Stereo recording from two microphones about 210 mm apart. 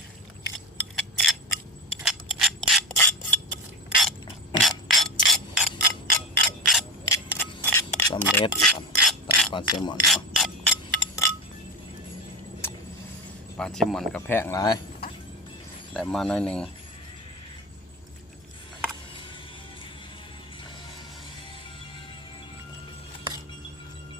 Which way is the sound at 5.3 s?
Centre (ahead or behind).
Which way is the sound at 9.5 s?
20° left (ahead or behind).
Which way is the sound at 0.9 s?
Centre (ahead or behind).